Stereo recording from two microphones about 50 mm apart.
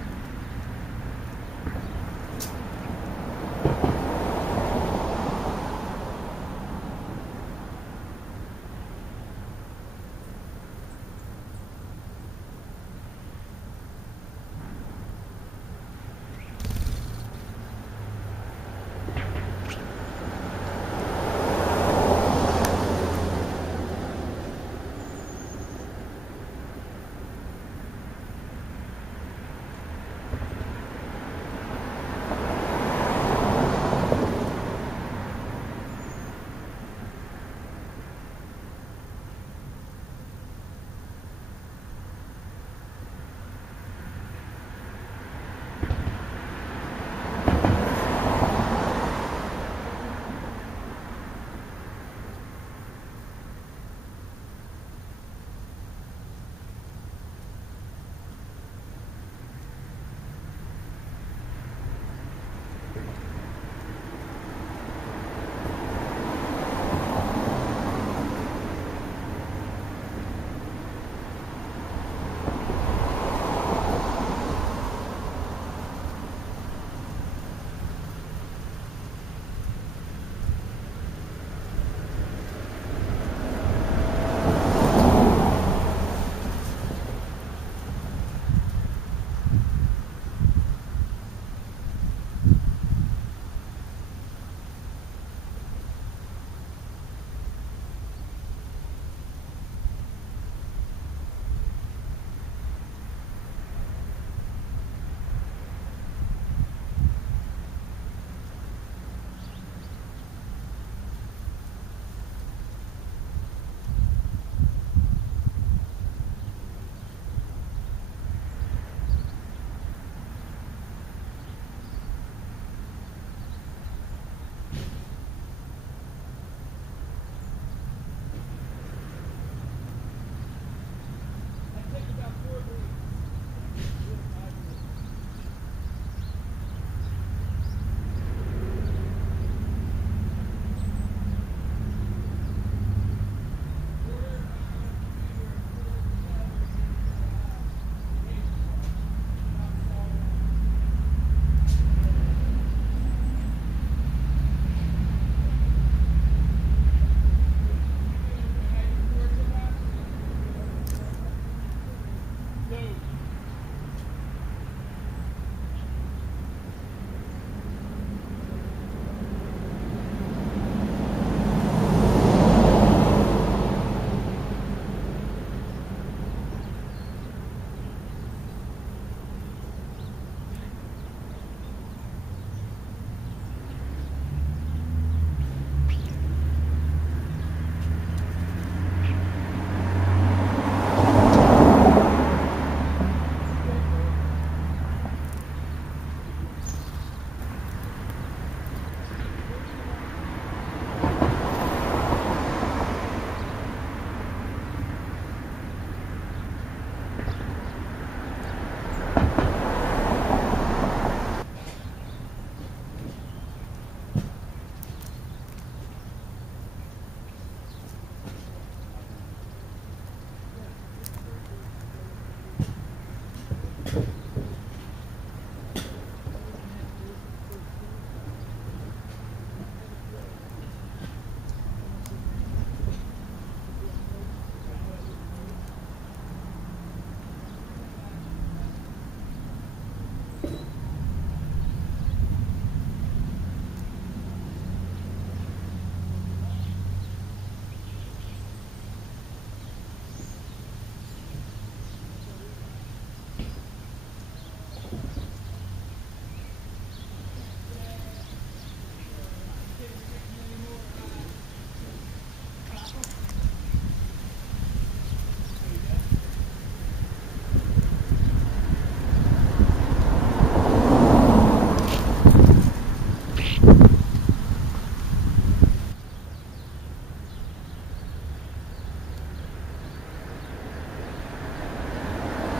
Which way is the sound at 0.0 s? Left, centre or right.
Centre.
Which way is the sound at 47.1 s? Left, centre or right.
Left.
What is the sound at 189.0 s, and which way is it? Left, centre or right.
Vehicle, centre.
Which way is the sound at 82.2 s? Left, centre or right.
Centre.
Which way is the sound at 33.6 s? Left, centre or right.
Centre.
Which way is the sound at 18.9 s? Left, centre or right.
Centre.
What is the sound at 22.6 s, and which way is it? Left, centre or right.
Vehicle, centre.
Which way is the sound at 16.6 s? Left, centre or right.
Centre.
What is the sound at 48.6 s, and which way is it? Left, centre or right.
Vehicle, centre.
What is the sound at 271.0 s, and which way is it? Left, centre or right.
Vehicle, left.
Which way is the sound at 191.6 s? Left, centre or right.
Left.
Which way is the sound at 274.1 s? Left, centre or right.
Centre.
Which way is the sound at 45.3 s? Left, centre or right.
Centre.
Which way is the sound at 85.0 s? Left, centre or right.
Left.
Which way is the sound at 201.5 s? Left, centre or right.
Left.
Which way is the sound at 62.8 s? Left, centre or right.
Centre.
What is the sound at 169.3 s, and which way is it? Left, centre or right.
Vehicle, centre.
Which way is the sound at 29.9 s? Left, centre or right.
Centre.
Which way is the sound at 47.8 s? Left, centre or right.
Left.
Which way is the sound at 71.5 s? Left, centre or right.
Centre.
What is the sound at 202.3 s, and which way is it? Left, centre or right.
Vehicle, centre.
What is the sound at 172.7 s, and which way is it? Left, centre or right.
Vehicle, left.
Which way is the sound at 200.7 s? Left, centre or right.
Left.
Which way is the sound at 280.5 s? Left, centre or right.
Centre.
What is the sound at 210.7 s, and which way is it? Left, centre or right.
Thunder, centre.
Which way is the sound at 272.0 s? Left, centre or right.
Centre.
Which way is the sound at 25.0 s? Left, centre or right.
Right.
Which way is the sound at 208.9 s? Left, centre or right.
Left.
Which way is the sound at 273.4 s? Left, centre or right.
Centre.